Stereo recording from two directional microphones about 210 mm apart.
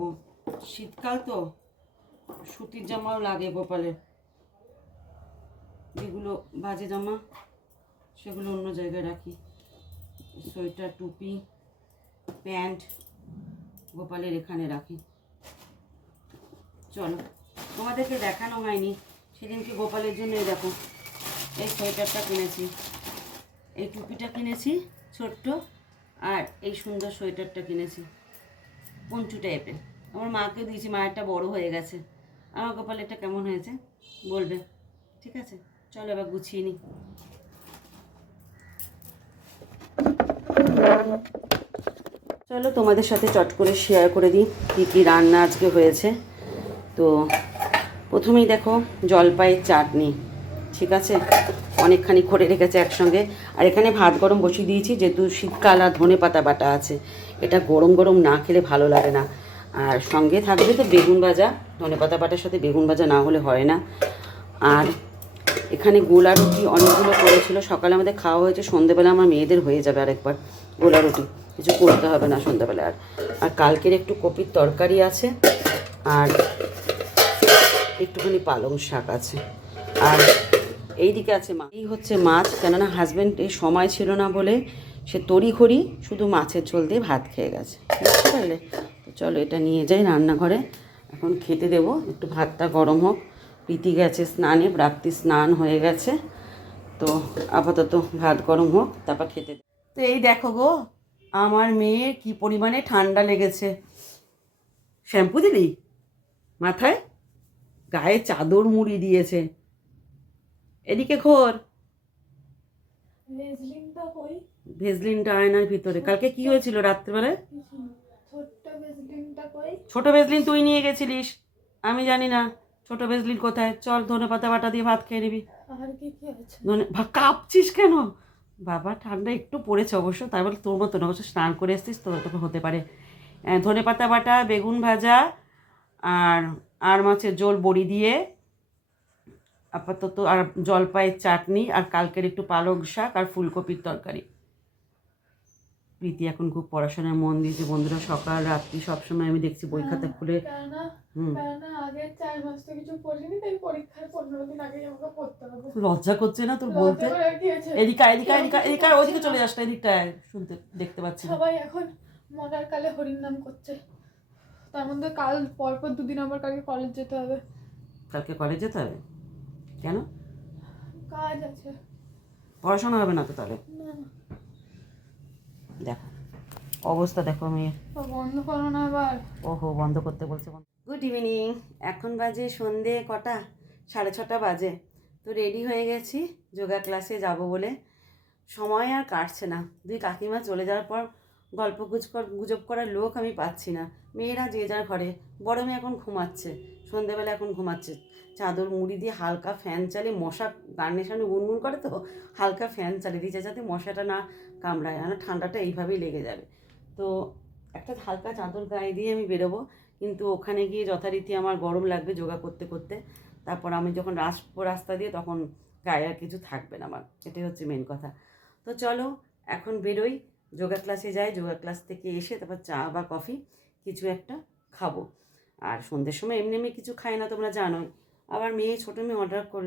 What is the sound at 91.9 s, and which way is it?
Speech, centre (ahead or behind).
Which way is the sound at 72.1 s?
5° right (ahead or behind).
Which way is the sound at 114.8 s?
10° left (ahead or behind).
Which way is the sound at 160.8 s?
20° left (ahead or behind).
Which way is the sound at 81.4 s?
Centre (ahead or behind).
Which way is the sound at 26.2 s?
Centre (ahead or behind).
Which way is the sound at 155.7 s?
20° left (ahead or behind).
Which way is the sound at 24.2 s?
Centre (ahead or behind).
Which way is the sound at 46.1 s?
5° right (ahead or behind).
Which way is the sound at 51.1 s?
5° right (ahead or behind).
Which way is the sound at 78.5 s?
5° right (ahead or behind).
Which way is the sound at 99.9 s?
15° left (ahead or behind).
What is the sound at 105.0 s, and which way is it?
Speech, 10° left (ahead or behind).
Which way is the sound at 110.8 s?
5° left (ahead or behind).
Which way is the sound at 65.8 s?
5° right (ahead or behind).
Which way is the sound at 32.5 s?
Centre (ahead or behind).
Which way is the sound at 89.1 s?
Centre (ahead or behind).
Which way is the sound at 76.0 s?
5° right (ahead or behind).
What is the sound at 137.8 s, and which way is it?
Speech, 5° left (ahead or behind).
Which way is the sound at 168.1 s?
15° left (ahead or behind).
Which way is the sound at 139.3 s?
5° left (ahead or behind).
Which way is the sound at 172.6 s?
15° left (ahead or behind).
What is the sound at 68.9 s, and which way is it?
Speech, centre (ahead or behind).